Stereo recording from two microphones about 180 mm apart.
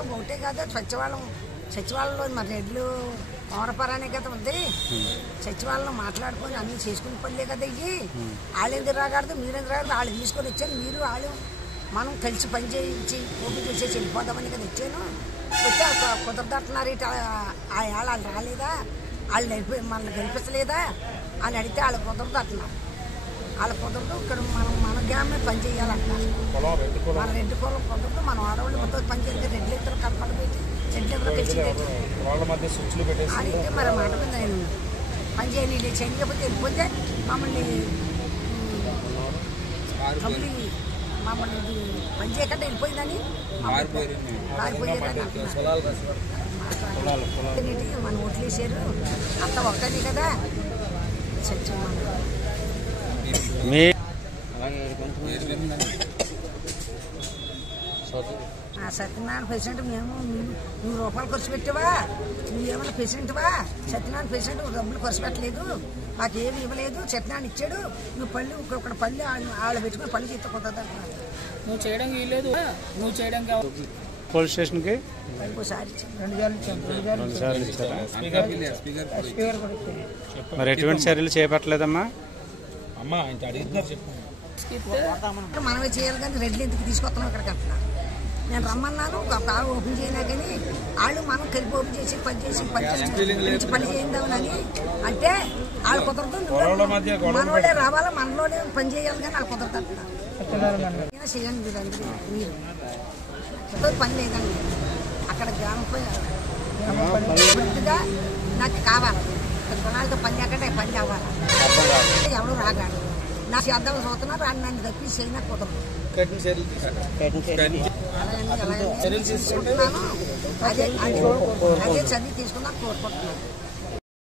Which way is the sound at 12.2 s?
5° left (ahead or behind).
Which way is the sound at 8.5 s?
5° left (ahead or behind).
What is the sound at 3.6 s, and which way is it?
Speech, 5° left (ahead or behind).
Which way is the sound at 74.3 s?
5° right (ahead or behind).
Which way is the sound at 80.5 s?
5° right (ahead or behind).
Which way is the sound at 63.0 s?
10° left (ahead or behind).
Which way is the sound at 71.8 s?
80° right.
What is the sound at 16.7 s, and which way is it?
Speech, 5° left (ahead or behind).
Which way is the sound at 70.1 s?
5° left (ahead or behind).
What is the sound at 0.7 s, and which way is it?
Speech, 5° left (ahead or behind).